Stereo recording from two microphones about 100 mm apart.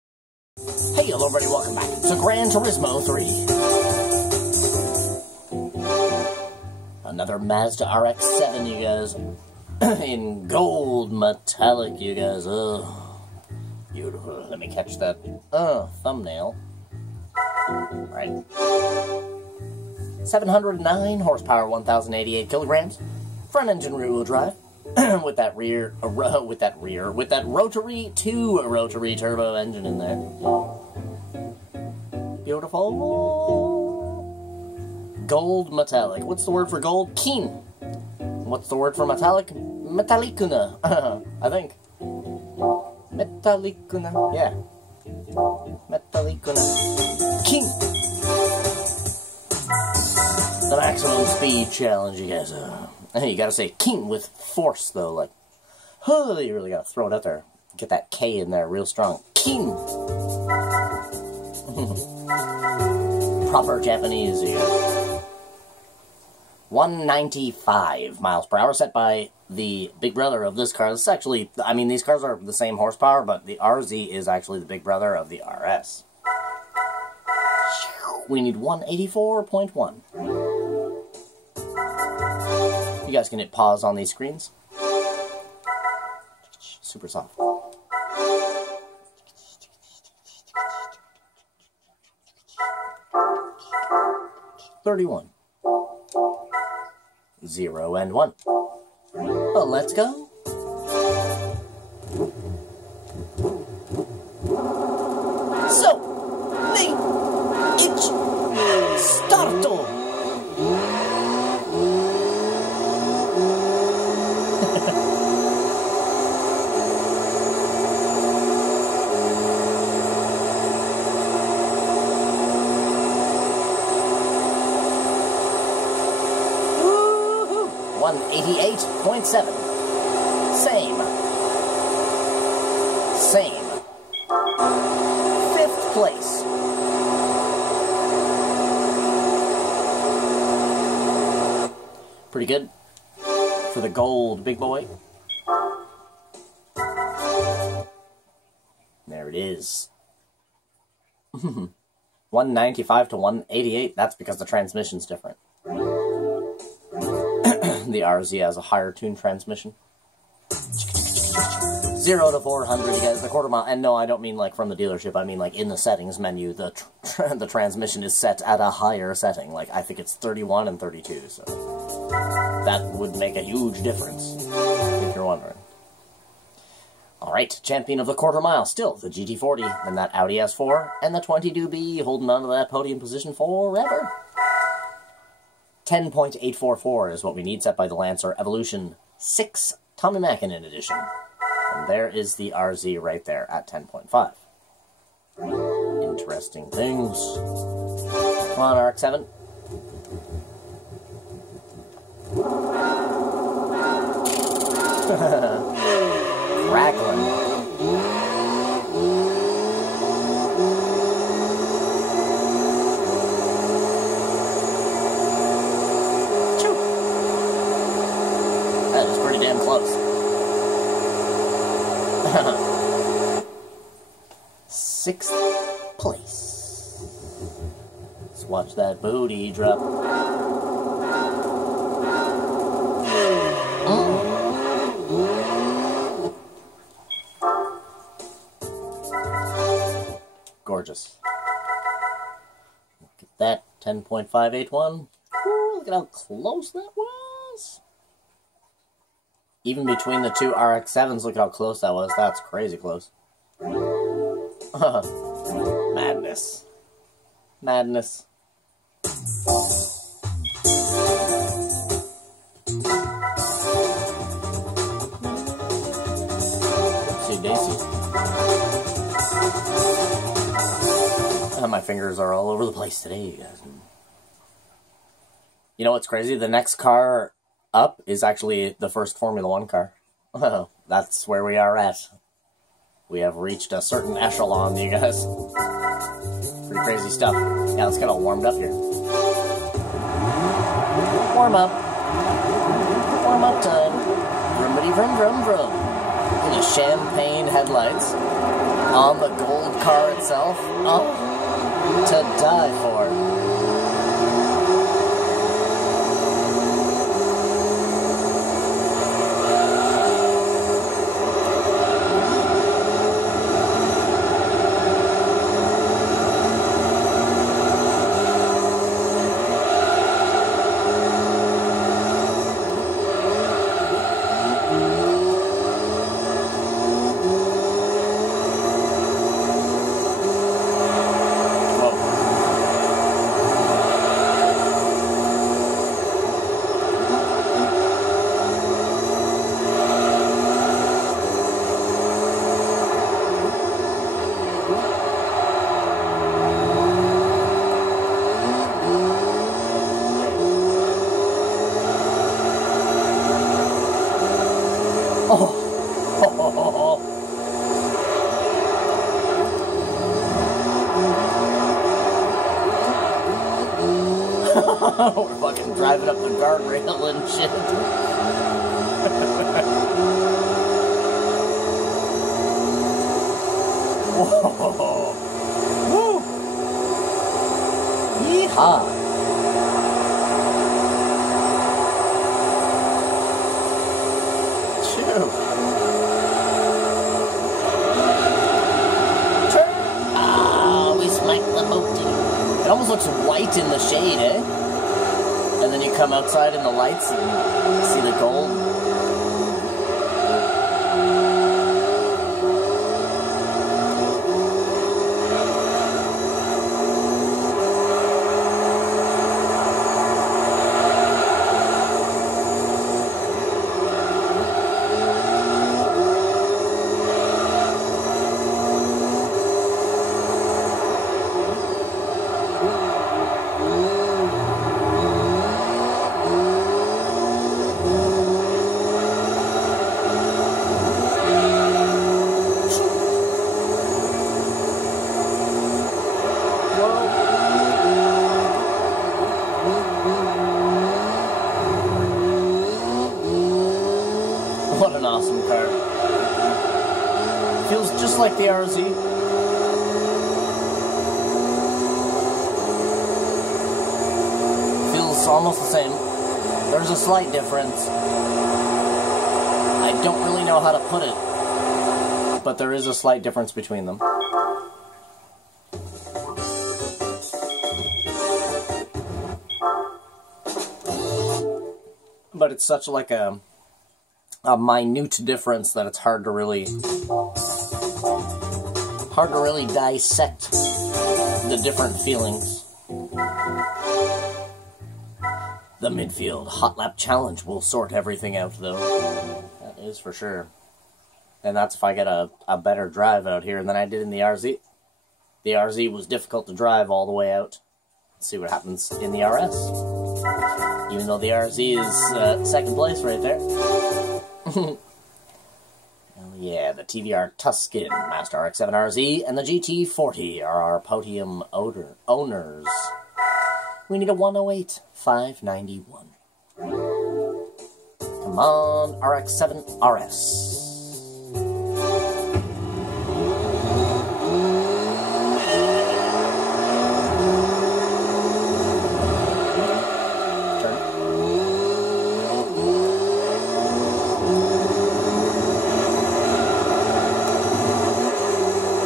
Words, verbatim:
Hey, hello everybody, welcome back to Gran Turismo three. Another Mazda R X seven, you guys. In gold metallic, you guys. Oh, beautiful. Let me catch that uh, thumbnail. Right. seven hundred nine horsepower, one thousand eighty-eight kilograms. Front engine rear-wheel drive. with that rear, uh, ro with that rear, with that rotary two rotary turbo engine in there. Beautiful. Gold metallic. What's the word for gold? Keen. What's the word for metallic? Metallicuna. I think. Metallicuna. Yeah. Metallicuna. Keen. The maximum speed challenge, you guys. Uh, you gotta say keen with force, though. Like, oh, you really gotta throw it out there. Get that K in there real strong. Keen. Proper Japanese, you guys. one ninety-five miles per hour, set by the big brother of this car. This is actually, I mean, these cars are the same horsepower, but the R Z is actually the big brother of the R S. We need one eighty-four point one. You guys can hit pause on these screens. Super soft. thirty-one. Zero and one. Well, let's go. So, the itch starto. one eighty-eight point seven. Same. Same. Fifth place. Pretty good for the gold big boy. There it is. one ninety-five to one eighty-eight. That's because the transmission's different. The R Z has a higher tuned transmission. Zero to four hundred, you guys, the quarter mile. And no, I don't mean like from the dealership. I mean like in the settings menu, the tr the transmission is set at a higher setting. Like I think it's thirty-one and thirty-two. So that would make a huge difference, if you're wondering. All right, champion of the quarter mile, still the G T forty, and that Audi S four, and the twenty-two B holding on to that podium position forever. ten point eight four four is what we need, set by the Lancer Evolution six Tommy Mäkinen edition. And there is the R Z right there at ten point five. Interesting things. Come on, R X seven. Crackling. That is pretty damn close. Sixth place. Let's watch that booty drop. Mm. Gorgeous. Look at that, ten point five eight one. Ooh, look at how close that was. Even between the two R X sevens, look at how close that was. That's crazy close. Madness. Madness. Oopsie daisy. Oh, my fingers are all over the place today, you guys. You know what's crazy? The next car up is actually the first Formula One car. That's where we are at. we have reached a certain echelon, you guys. Pretty crazy stuff. Yeah, let's get all warmed up here. Warm up. Warm up time. Vroomity vroom vroom vroom. Look at champagne headlights on the gold car itself. Oh, to die for. Oh. Oh, oh, oh, oh. We're fucking driving up the guardrail and shit. Whoa. Woo. Yeehaw. It almost looks white in the shade, eh? And then you come outside in the lights and see the gold. What an awesome car. Feels just like the R Z. Feels almost the same. There's a slight difference. I don't really know how to put it, but there is a slight difference between them. But it's such like a a minute difference that it's hard to really hard to really dissect the different feelings. The midfield hot lap challenge will sort everything out, though. That is for sure. And that's if I get a, a better drive out here than I did in the R Z. The R Z was difficult to drive all the way out. Let's see what happens in the R S. Even though the R Z is uh, second place right there. Oh yeah, the T V R Tuscan, Mazda R X seven R Z, and the G T forty are our podium owner owners. We need a one oh eight, five ninety-one. Come on, R X seven R S.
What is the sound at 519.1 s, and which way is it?
Speech, 40° left (ahead or behind).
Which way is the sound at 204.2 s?
40° left (ahead or behind).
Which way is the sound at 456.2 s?
20° left (ahead or behind).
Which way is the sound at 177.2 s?
45° left (ahead or behind).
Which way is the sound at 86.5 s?
50° left (ahead or behind).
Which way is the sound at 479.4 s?
50° left (ahead or behind).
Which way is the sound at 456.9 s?
40° left (ahead or behind).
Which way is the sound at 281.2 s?
45° left (ahead or behind).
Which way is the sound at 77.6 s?
45° left (ahead or behind).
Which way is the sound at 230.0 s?
20° left (ahead or behind).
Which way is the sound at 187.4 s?
50° left (ahead or behind).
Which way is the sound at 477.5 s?
20° left (ahead or behind).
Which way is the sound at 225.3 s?
20° left (ahead or behind).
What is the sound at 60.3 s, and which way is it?
Music, 20° left (ahead or behind).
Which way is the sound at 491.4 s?
40° left (ahead or behind).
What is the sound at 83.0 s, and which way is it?
Speech, 45° left (ahead or behind).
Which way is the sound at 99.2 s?
20° left (ahead or behind).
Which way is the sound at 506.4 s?
50° left (ahead or behind).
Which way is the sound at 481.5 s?
60° left (ahead or behind).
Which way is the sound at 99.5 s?
45° left (ahead or behind).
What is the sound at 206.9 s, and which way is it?
Vehicle, 20° left (ahead or behind).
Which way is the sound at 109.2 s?
40° left (ahead or behind).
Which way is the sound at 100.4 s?
20° left (ahead or behind).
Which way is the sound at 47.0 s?
20° left (ahead or behind).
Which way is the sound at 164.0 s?
45° left (ahead or behind).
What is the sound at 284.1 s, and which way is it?
Speech, 50° left (ahead or behind).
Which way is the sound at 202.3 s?
20° left (ahead or behind).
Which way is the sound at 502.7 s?
50° left (ahead or behind).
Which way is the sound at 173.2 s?
60° left (ahead or behind).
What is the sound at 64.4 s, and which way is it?
Music, 20° left (ahead or behind).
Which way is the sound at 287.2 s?
55° left (ahead or behind).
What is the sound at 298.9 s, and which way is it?
Speech, 45° left (ahead or behind).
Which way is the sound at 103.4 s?
20° left (ahead or behind).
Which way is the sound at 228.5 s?
55° left (ahead or behind).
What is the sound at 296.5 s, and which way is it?
Speech, 45° left (ahead or behind).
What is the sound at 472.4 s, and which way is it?
Speech, 50° left (ahead or behind).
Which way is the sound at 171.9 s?
20° left (ahead or behind).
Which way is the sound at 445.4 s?
20° left (ahead or behind).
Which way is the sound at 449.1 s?
20° left (ahead or behind).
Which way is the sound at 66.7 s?
45° left (ahead or behind).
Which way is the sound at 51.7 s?
40° left (ahead or behind).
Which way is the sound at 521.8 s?
20° left (ahead or behind).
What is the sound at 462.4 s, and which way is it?
Speech, 50° left (ahead or behind).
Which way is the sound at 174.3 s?
20° left (ahead or behind).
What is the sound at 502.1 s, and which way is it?
Speech, 65° left (ahead or behind).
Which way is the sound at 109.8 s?
20° left (ahead or behind).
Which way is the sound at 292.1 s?
20° left (ahead or behind).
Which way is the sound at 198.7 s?
45° left (ahead or behind).